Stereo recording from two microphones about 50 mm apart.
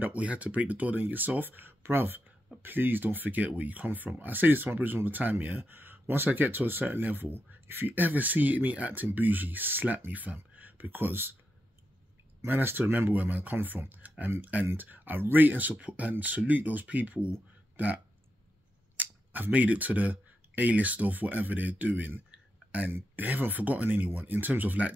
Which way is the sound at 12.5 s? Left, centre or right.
Right.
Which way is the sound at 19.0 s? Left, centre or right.
Right.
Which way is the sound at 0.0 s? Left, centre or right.
Right.